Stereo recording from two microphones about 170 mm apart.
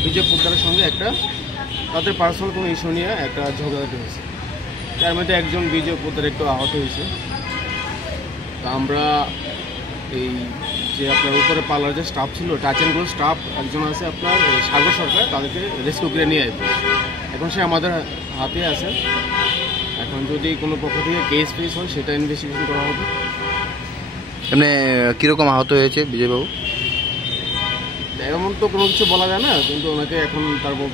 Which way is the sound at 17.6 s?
30° right (ahead or behind).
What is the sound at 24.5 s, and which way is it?
Speech, 30° right (ahead or behind).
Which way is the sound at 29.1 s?
15° right (ahead or behind).